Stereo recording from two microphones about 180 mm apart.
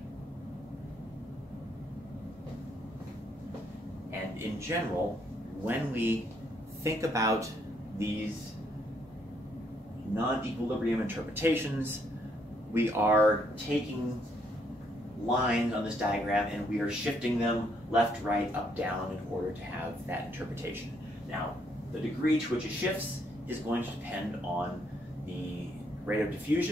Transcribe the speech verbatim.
And in general, when we think about these non-equilibrium interpretations, we are taking lines on this diagram and we are shifting them left, right, up, down in order to have that interpretation. Now, the degree to which it shifts is going to depend on the rate of diffusion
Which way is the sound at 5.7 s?
10° right (ahead or behind).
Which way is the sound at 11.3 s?
10° right (ahead or behind).